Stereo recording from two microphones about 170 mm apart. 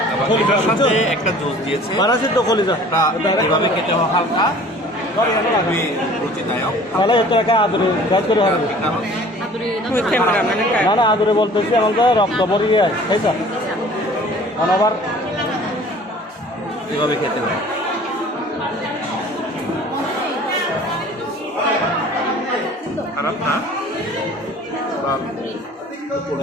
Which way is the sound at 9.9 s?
10° left (ahead or behind).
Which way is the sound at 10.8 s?
25° left (ahead or behind).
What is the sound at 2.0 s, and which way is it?
A man's voice, 25° left (ahead or behind).